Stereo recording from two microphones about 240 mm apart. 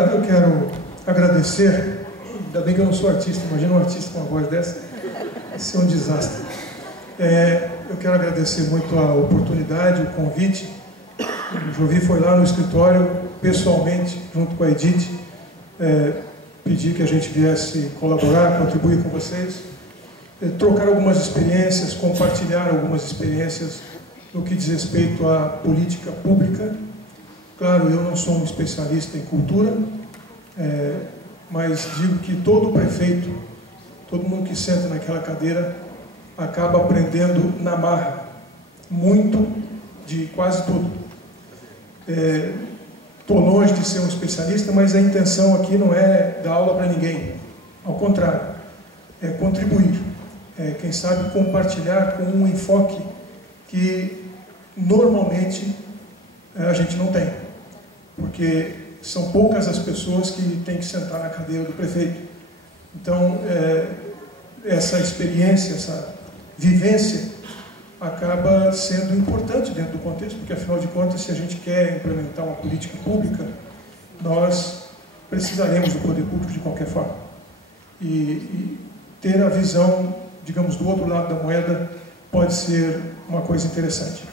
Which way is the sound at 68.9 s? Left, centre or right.
Centre.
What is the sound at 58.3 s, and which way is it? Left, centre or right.
A man's voice, centre.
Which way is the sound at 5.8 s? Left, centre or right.
Left.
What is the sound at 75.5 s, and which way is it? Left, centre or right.
A man's voice, centre.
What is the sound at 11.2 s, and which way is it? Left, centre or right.
A man's voice, centre.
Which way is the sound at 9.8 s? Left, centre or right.
Centre.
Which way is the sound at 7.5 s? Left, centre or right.
Centre.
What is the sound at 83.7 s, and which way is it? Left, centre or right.
A man's voice, centre.